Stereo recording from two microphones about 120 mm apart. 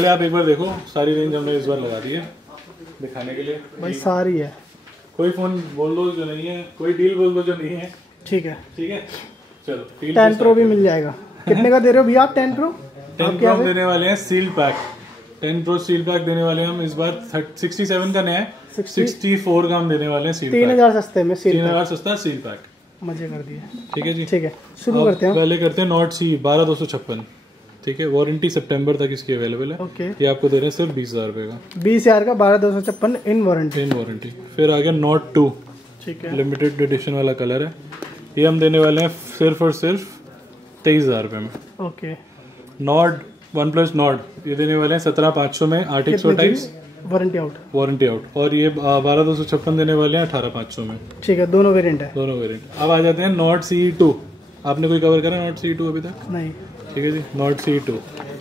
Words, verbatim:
आप एक बार देखो, सारी रेंज हमने इस बार लगा दी है दिखाने के लिए भाई, सारी है। कोई फोन बोल दो जो नहीं है, कोई डील बोल दो जो नहीं है, ठीक है ठीक है। चलो टेन प्रो भी मिल जाएगा। कितने का दे रहे हो भैया आप टेन प्रो? टेन प्रो हम देने वाले हैं seal pack, ten pro seal pack देने वाले हैं हम इस बार। सिक्सटी सेवन का नया है, सिक्सटी फोर का हम देने वाले हैं सील पैक, तीन हजार सस्ते में, तीन हजार सस्ता सील पैक, मजे कर दिए। ठीक है जी, ठीक है शुरू करते हैं। पहले करते हैं नॉट सी बारह दो सौ छप्पन, ठीक है। वारंटी सितंबर तक इसकी अवेलेबल है। ओके ये आपको दे रहे हैं सिर्फ बीस हजार रुपए का, बीस हजार का बारह दो सौ छप्पन इन वारंटी, इन वारंटी। फिर आ गया नॉट टू, ठीक है, लिमिटेड एडिशन वाला कलर है, ये हम देने वाले हैं सिर्फ और सिर्फ तेईस हजार रुपए में। Okay not one plus not ये देने वाले हैं सत्रह पाँच सौ में, आठ एक सौ अट्ठाईस वारंटी आउट, वारंटी आउट। और ये बारह दो सौ छप्पन देने वाले हैं अठारह पाँच सौ में, ठीक है। दोनों वेरिएंट है, दोनों वेरिएंट। अब आ जाते हैं नॉट सी टू। आपने कोई कवर करा नॉट सी टू अभी तक? नहीं। ठीक है जी, नॉट सी टू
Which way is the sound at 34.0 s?
35° right (ahead or behind).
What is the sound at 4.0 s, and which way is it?
Speech, 10° left (ahead or behind).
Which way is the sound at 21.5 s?
35° right (ahead or behind).